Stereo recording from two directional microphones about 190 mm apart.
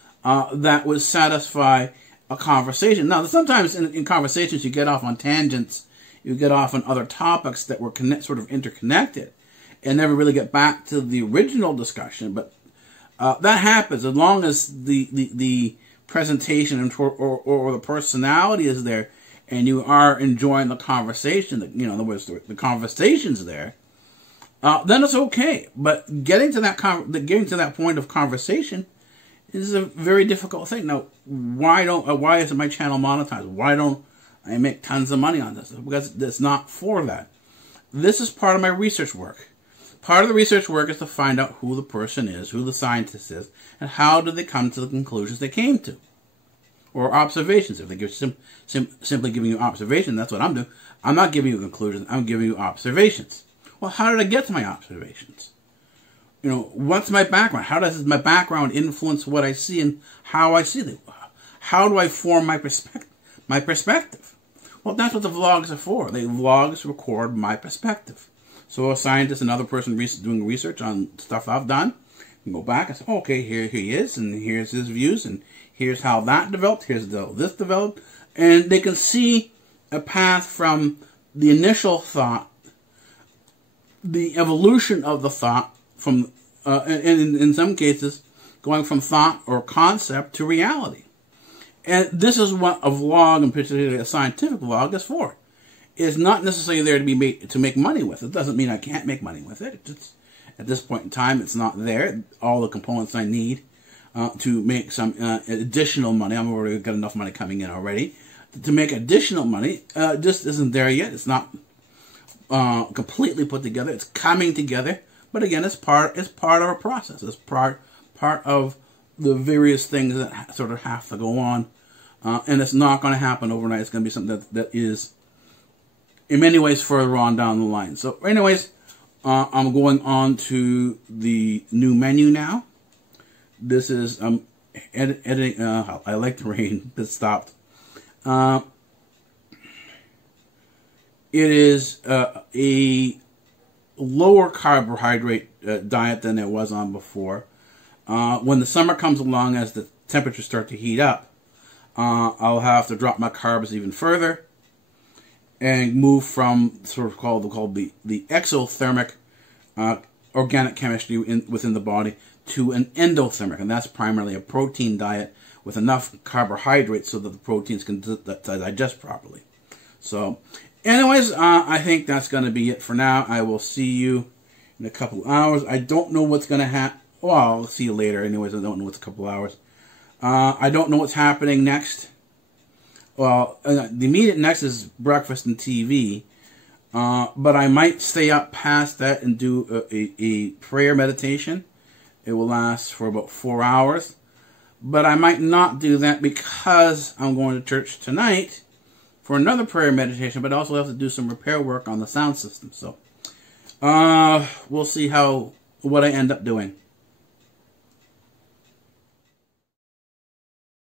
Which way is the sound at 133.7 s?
10° left (ahead or behind).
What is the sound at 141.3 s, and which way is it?
Speech, 10° left (ahead or behind).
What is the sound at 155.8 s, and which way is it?
Speech, 5° left (ahead or behind).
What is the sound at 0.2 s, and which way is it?
Speech, 10° left (ahead or behind).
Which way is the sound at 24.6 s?
10° left (ahead or behind).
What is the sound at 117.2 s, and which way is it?
A man's voice, 10° left (ahead or behind).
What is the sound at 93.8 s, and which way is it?
Speech, 10° left (ahead or behind).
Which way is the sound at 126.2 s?
10° left (ahead or behind).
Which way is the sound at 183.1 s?
10° left (ahead or behind).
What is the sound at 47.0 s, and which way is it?
Speech, 5° left (ahead or behind).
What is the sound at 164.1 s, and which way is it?
Speech, 10° left (ahead or behind).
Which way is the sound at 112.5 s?
10° left (ahead or behind).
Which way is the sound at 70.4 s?
5° left (ahead or behind).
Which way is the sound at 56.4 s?
10° left (ahead or behind).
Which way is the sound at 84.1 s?
10° left (ahead or behind).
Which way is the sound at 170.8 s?
10° left (ahead or behind).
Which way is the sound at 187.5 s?
10° left (ahead or behind).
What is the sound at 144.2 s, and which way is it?
Speech, 5° left (ahead or behind).